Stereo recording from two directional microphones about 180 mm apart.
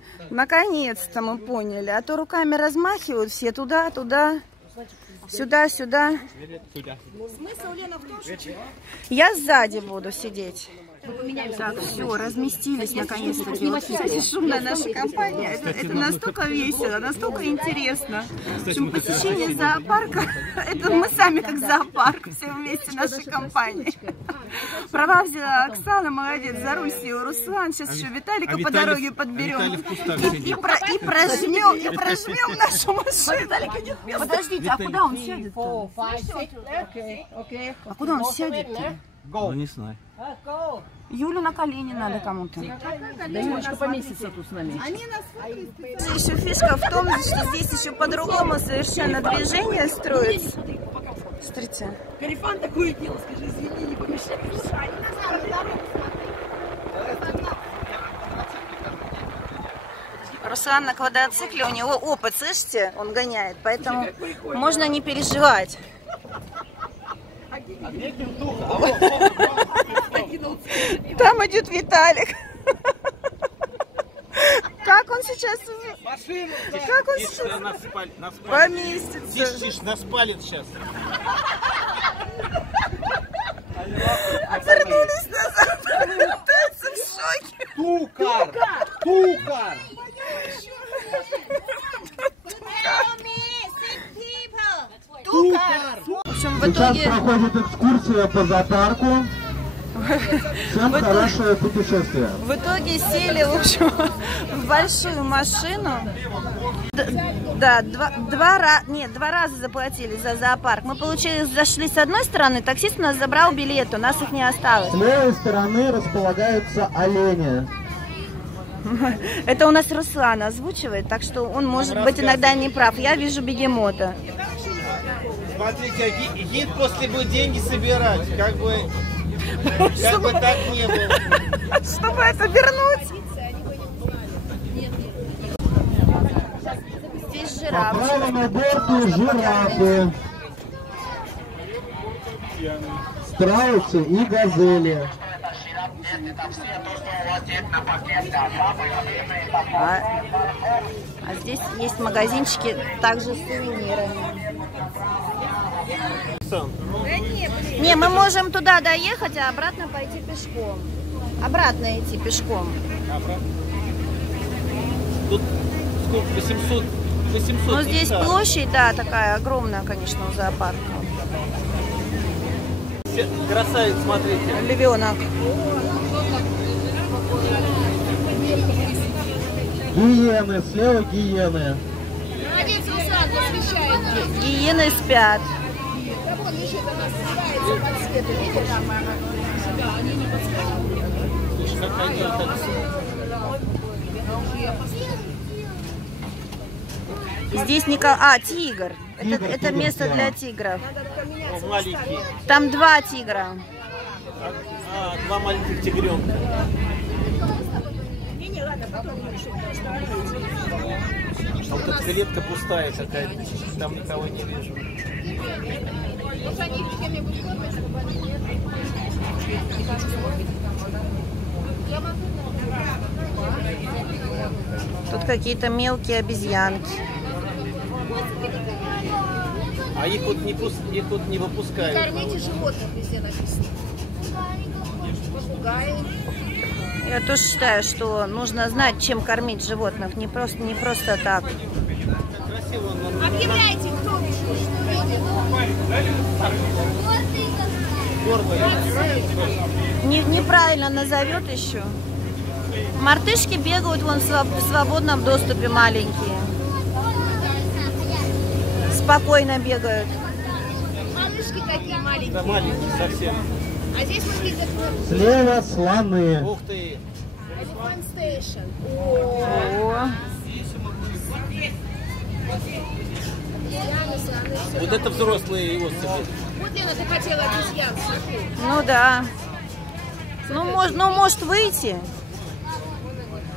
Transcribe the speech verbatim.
Наконец-то мы поняли. А то руками размахивают все туда, туда, сюда, сюда. Смысл, Лена, в том, что... Я сзади буду сидеть. Так, все, разместились наконец-то. Шумная наша компания. Это, это настолько весело, настолько интересно. В общем, посещение зоопарка, это мы сами как зоопарк, все вместе нашей компании. Права взяла Оксана, молодец, за руль сел Руслан. Сейчас еще Виталика а по Виталий, дороге подберем. И, и, про, и прожмем, и прожмем нашу машину. Подождите, а куда он сядет? А куда он сядет? Ну, не знаю. Юлю на колени надо кому-то. Да Юлечка поместится тут с нами. Они нас еще фишка в том, что здесь еще по-другому совершенно движение строится. Смотрите. Карифан такое дело, скажи, извини, не помешай. Руслан на квадроцикле, у него опыт, слышите? Он гоняет, поэтому можно не переживать. Там идет Виталик. Как он сейчас... Машину. Как он сейчас... Поместится. Тише, нас палит сейчас. Обернулись назад. Пытаются в шоке. Тукар. Тукар. Тукар. В общем, в итоге... Сейчас проходит экскурсия по зоопарку. Всем хорошее путешествие. В итоге сели, в общем, в большую машину. Да, два, два, раза, нет, два раза заплатили за зоопарк. Мы, получилось, зашли с одной стороны, таксист у нас забрал билет, у нас их не осталось. С левой стороны располагаются олени. Это у нас Руслан озвучивает, так что он может быть иногда не прав. Я вижу бегемота. Смотрите, гид после будет деньги собирать, как бы, как чтобы... бы так не было. Чтобы это вернуть. Здесь жираф. По правому борту жирафы, страусы и газели. А, а здесь есть магазинчики также с сувенирами. Не, мы можем туда доехать, а обратно пойти пешком. Обратно идти пешком. Тут сколько? восемьсот, восемьсот. Ну здесь площадь, да, такая огромная, конечно, у зоопарка. Красавец, смотрите. Львенок. Гиены, слева гиены. Молодец, Руслан, освещает. Гиены спят. Да вон еще до нас сливается под свету, видишь? Да, они не подсказывают. Здесь Никол... А, тигр. тигр это, это место тигр, для тигров. Маленький. Там два тигра. А, два маленьких тигренка. А вот эта клетка пустая какая-то, там никого не вижу. Тут какие-то мелкие обезьянки. А их вот не, пуст... их вот не выпускают. Кормите животных, везде написано. Попугаи. Я тоже считаю, что нужно знать, чем кормить животных, не просто, не просто так. Объявляйте, кто не, неправильно назовет еще. Мартышки бегают вон в свободном доступе, маленькие. Спокойно бегают. Малышки такие маленькие. Да, маленькие совсем. А здесь мы видим... Слева слоны. Ух ты. Elephant Station. О. Вот это взрослые особи. Вот, Лена, ты хотела обезьян, смотри. Ну да. Ну, может, ну, может выйти.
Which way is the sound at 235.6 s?
40° left (ahead or behind).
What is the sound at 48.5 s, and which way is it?
Speech, 10° left (ahead or behind).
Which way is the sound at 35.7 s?
20° right (ahead or behind).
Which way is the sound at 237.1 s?
10° left (ahead or behind).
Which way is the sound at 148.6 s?
45° left (ahead or behind).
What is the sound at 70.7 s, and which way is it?
Speech, 5° left (ahead or behind).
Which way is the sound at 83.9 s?
15° left (ahead or behind).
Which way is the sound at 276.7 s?
35° left (ahead or behind).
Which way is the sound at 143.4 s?
45° left (ahead or behind).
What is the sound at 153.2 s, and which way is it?
Speech, 20° right (ahead or behind).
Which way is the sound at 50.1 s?
30° left (ahead or behind).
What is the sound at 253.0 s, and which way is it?
Speech, centre (ahead or behind).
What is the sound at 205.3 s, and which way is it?
Speech, 10° right (ahead or behind).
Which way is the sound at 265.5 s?
10° right (ahead or behind).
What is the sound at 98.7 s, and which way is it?
Speech, 25° right (ahead or behind).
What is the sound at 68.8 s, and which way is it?
Snicker, 25° left (ahead or behind).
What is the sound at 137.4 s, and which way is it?
Speech, 10° right (ahead or behind).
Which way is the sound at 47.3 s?
15° left (ahead or behind).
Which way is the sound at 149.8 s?
20° left (ahead or behind).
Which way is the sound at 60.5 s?
5° left (ahead or behind).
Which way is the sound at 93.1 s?
65° left (ahead or behind).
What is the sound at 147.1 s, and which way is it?
Speech, 55° left (ahead or behind).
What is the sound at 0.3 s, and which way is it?
Speech, 15° left (ahead or behind).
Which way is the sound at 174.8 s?
15° left (ahead or behind).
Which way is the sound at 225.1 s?
15° left (ahead or behind).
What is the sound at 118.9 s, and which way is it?
A woman's voice, 10° left (ahead or behind).